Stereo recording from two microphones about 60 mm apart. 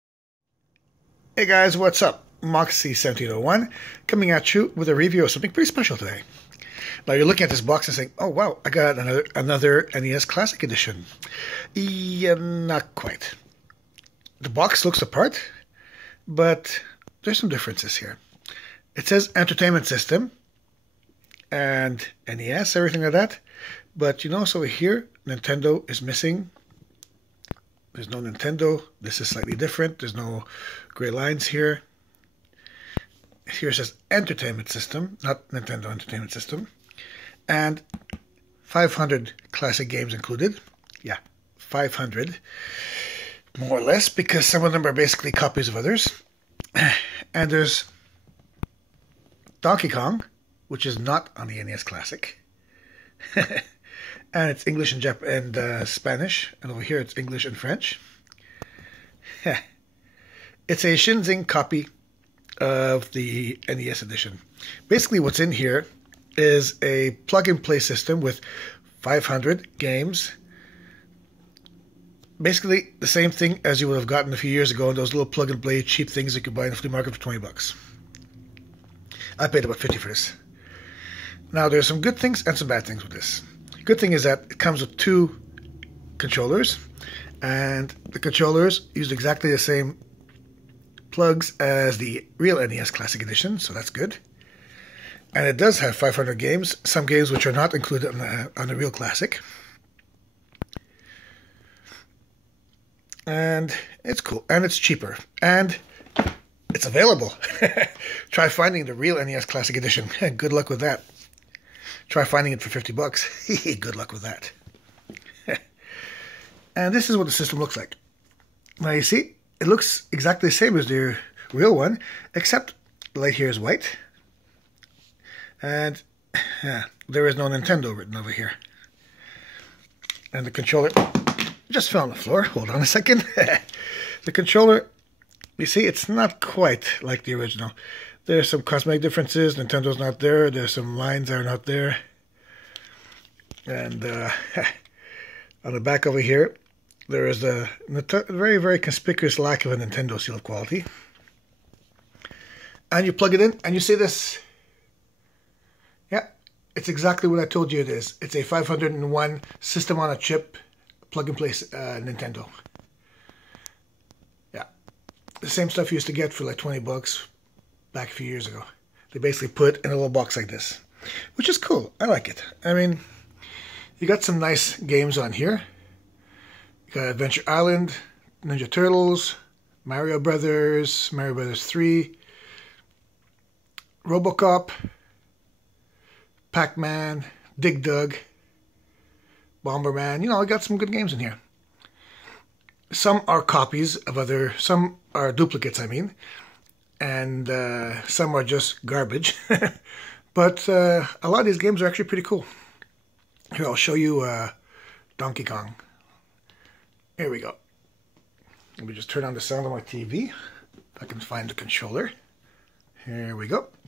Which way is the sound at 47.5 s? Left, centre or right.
Centre.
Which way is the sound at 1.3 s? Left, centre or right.
Left.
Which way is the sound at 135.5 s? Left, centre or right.
Left.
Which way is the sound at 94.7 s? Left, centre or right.
Centre.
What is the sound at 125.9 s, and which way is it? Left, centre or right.
Speech, left.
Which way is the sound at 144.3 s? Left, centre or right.
Left.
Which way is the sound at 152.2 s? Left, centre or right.
Left.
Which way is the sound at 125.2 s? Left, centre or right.
Left.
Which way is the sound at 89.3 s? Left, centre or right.
Left.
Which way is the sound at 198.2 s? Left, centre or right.
Centre.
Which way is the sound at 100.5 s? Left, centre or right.
Left.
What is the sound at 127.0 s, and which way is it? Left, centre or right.
Speech, left.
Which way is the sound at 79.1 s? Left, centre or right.
Left.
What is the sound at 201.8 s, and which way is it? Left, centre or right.
Speech, centre.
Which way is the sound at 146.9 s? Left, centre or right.
Left.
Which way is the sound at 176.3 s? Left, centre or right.
Centre.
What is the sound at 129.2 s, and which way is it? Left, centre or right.
Sniff, left.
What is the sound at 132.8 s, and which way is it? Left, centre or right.
Speech, left.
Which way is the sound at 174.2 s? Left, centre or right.
Centre.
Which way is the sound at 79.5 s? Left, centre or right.
Left.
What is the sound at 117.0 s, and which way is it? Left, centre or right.
Speech, left.